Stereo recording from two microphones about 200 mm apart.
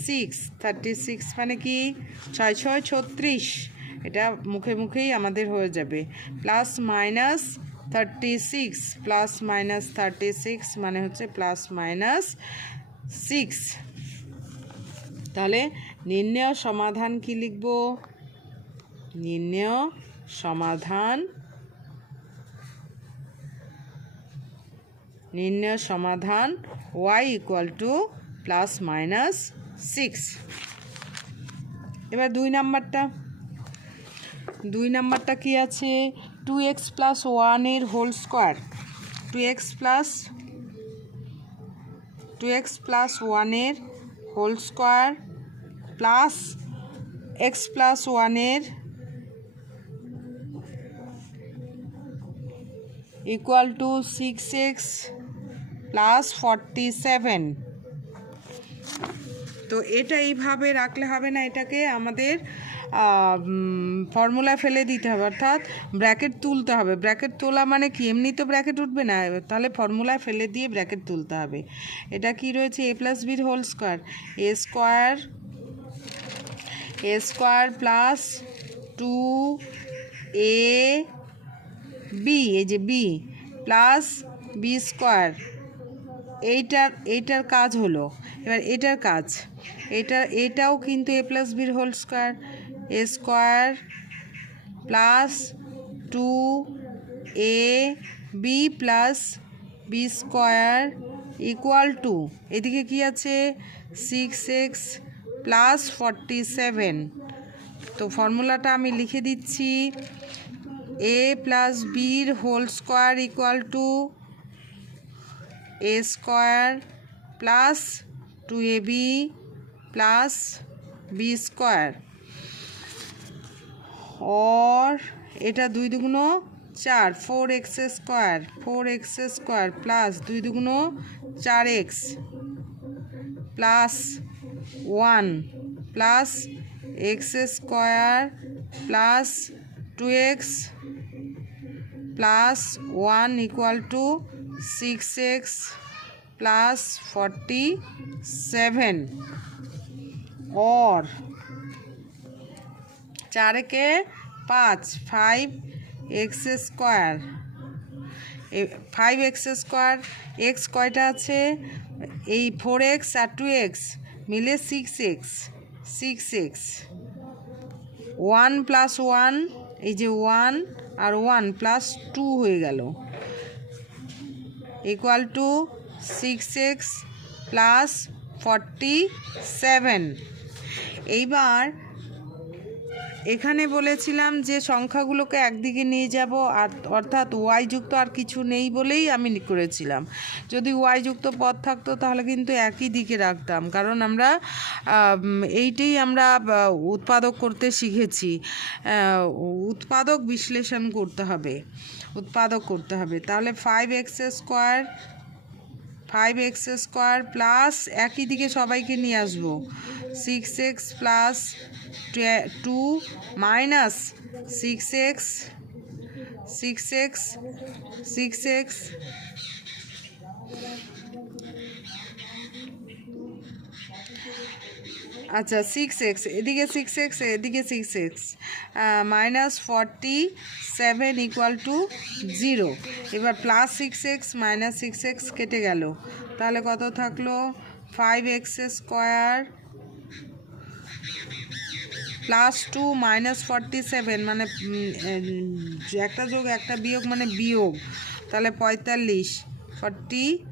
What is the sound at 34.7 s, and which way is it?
Speech, 45° right (ahead or behind).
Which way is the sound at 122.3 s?
50° right (ahead or behind).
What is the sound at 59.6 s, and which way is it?
Speech, 60° right (ahead or behind).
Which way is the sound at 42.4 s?
30° right (ahead or behind).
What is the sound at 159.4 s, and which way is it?
Speech, 45° right (ahead or behind).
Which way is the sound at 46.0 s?
35° right (ahead or behind).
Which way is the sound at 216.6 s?
45° right (ahead or behind).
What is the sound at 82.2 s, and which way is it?
Speech, 40° right (ahead or behind).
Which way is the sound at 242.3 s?
45° right (ahead or behind).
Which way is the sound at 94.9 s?
45° right (ahead or behind).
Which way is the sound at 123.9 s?
40° right (ahead or behind).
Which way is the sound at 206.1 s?
45° right (ahead or behind).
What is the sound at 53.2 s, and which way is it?
A woman's voice, 30° right (ahead or behind).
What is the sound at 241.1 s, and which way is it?
Squawk, 65° left (ahead or behind).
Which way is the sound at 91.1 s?
45° right (ahead or behind).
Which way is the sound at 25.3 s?
40° right (ahead or behind).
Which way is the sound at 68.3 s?
45° right (ahead or behind).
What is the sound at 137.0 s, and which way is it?
Speech, 45° right (ahead or behind).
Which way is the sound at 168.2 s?
45° right (ahead or behind).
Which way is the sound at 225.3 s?
45° right (ahead or behind).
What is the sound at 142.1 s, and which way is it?
Speech, 45° right (ahead or behind).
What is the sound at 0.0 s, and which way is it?
A woman's voice, 40° right (ahead or behind).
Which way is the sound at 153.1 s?
45° right (ahead or behind).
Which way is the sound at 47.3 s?
30° right (ahead or behind).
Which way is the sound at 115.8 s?
50° right (ahead or behind).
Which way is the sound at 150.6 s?
40° right (ahead or behind).